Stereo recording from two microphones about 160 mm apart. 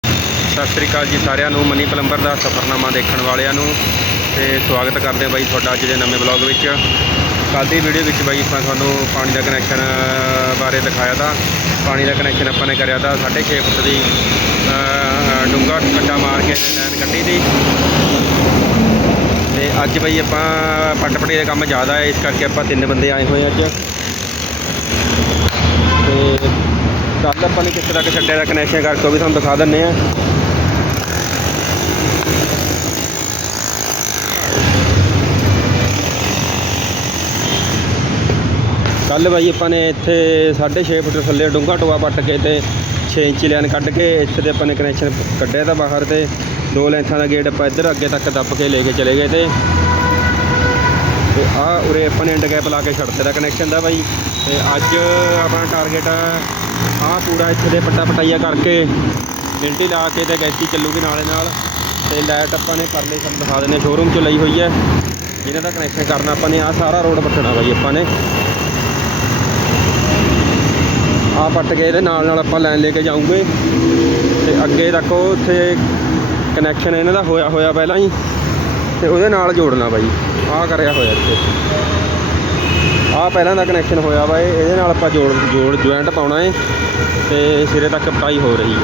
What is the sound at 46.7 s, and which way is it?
Speech, 55° right (ahead or behind).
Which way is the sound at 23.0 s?
25° left (ahead or behind).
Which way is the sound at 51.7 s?
45° right (ahead or behind).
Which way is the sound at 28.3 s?
10° right (ahead or behind).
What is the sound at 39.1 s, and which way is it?
Speech, 35° right (ahead or behind).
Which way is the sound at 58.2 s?
40° right (ahead or behind).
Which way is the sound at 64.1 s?
35° right (ahead or behind).